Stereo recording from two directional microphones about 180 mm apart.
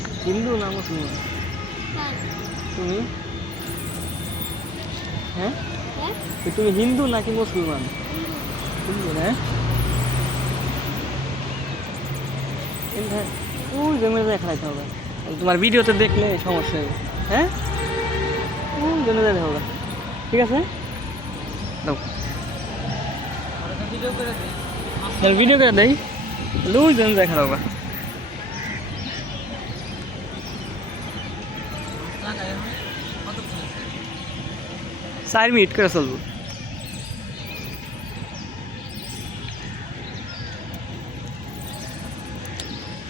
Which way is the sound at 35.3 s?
10° right (ahead or behind).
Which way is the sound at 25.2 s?
35° right (ahead or behind).